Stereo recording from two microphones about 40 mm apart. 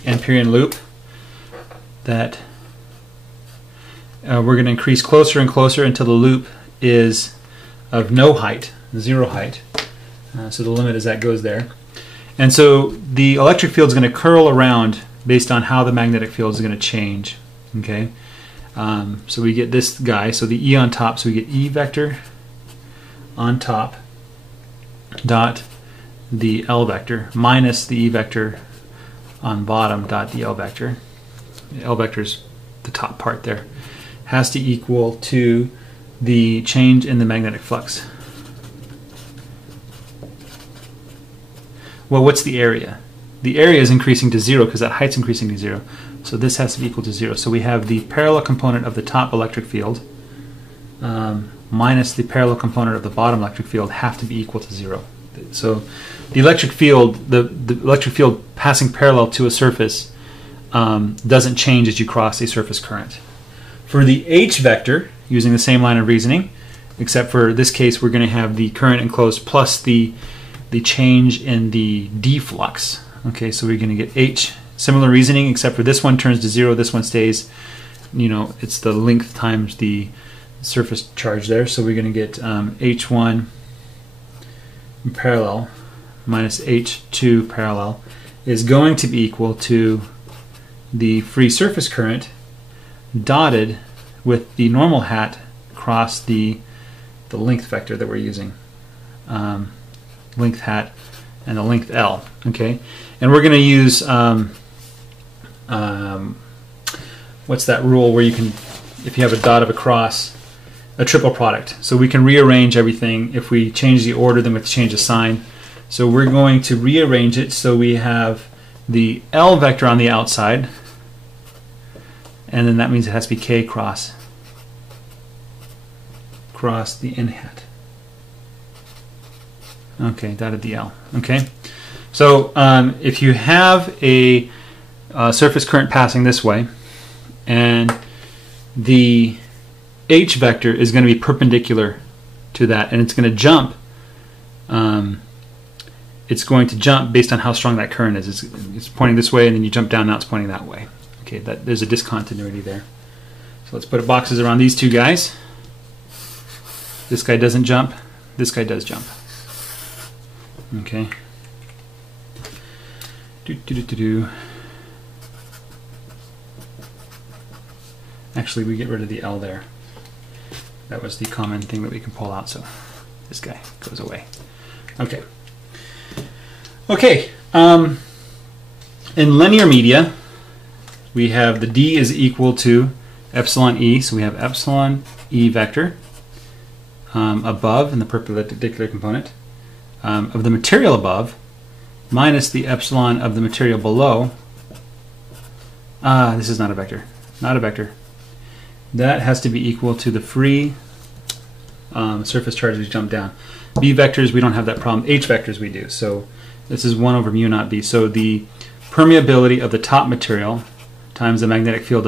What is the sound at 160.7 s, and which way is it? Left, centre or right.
Speech, centre.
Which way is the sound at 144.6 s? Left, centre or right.
Centre.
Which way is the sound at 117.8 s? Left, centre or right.
Centre.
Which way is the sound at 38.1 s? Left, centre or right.
Centre.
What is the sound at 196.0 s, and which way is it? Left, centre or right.
Speech, centre.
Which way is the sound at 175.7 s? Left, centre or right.
Centre.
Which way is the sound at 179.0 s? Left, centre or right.
Centre.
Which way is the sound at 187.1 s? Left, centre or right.
Centre.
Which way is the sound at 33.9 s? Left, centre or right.
Centre.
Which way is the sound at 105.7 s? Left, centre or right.
Centre.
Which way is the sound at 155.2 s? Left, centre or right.
Centre.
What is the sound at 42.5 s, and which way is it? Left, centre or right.
Speech, centre.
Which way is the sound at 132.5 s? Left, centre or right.
Centre.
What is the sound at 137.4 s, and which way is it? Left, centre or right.
Speech, centre.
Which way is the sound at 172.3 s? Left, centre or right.
Centre.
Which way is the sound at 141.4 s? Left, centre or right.
Centre.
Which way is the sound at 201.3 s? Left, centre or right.
Centre.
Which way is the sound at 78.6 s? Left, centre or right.
Centre.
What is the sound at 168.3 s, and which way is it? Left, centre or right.
Speech, centre.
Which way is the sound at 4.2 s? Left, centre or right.
Centre.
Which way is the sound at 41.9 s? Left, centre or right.
Centre.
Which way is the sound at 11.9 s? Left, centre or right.
Centre.